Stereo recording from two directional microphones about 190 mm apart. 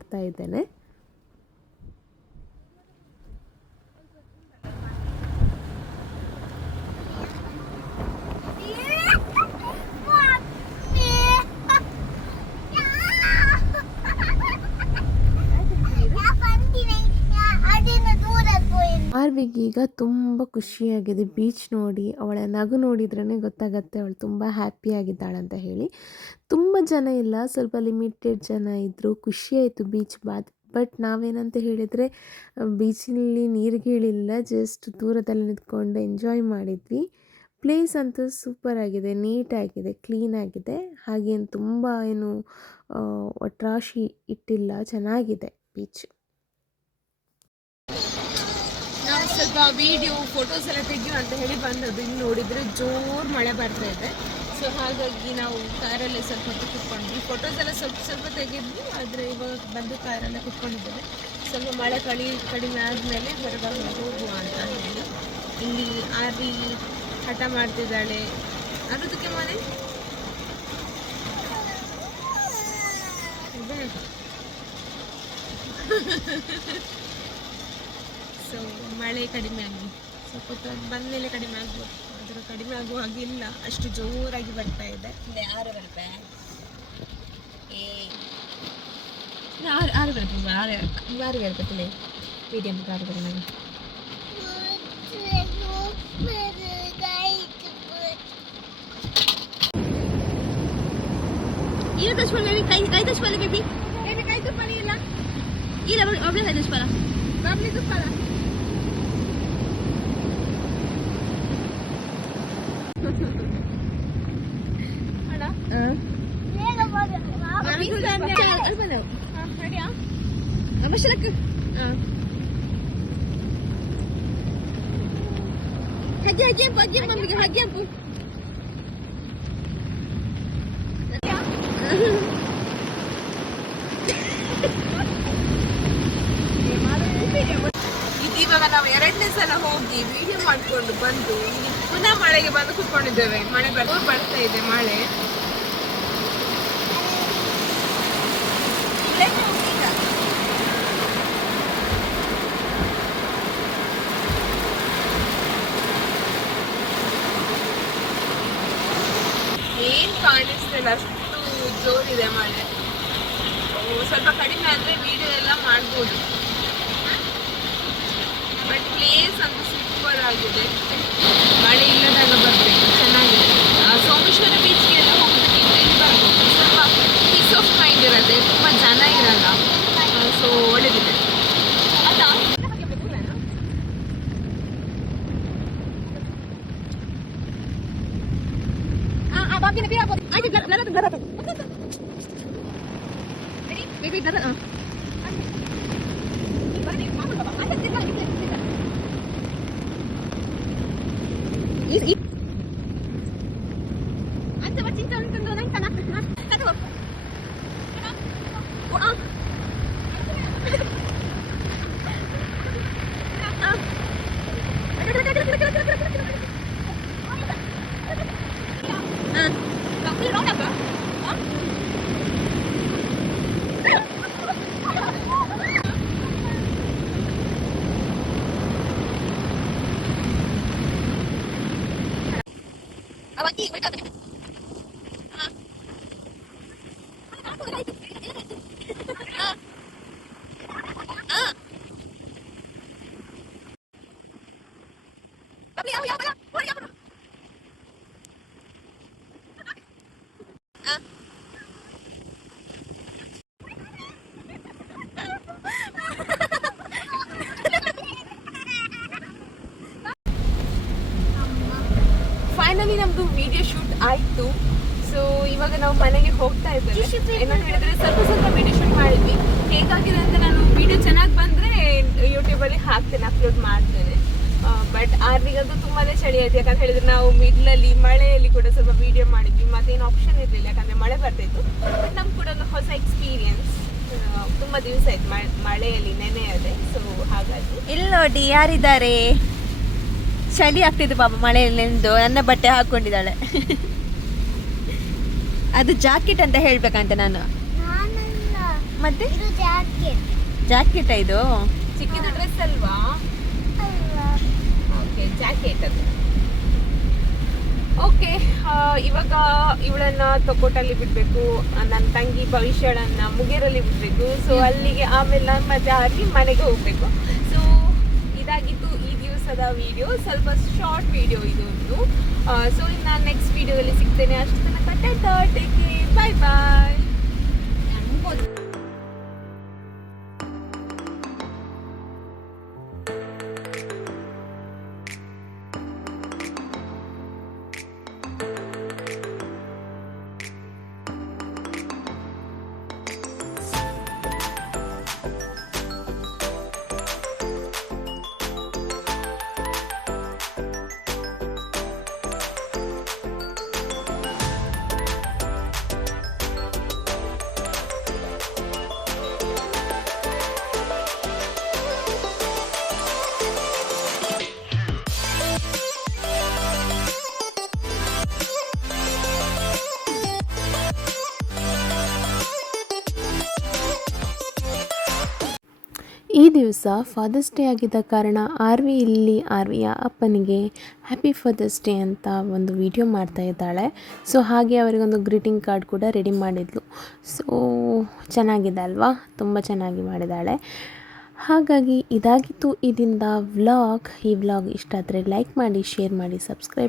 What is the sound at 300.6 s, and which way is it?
Speech, 10° left (ahead or behind).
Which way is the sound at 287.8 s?
5° right (ahead or behind).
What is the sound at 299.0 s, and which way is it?
Speech, 5° left (ahead or behind).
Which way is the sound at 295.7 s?
40° left (ahead or behind).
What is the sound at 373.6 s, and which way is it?
Music, centre (ahead or behind).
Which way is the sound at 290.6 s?
10° left (ahead or behind).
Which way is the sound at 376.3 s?
5° left (ahead or behind).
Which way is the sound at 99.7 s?
10° right (ahead or behind).